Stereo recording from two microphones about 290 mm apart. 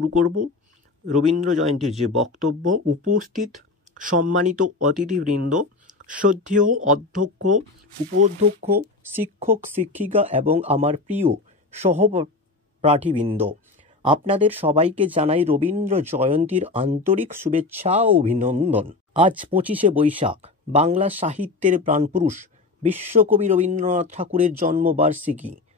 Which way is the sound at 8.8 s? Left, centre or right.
Centre.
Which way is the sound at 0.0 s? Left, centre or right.
Right.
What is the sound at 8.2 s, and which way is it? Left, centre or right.
Speech, right.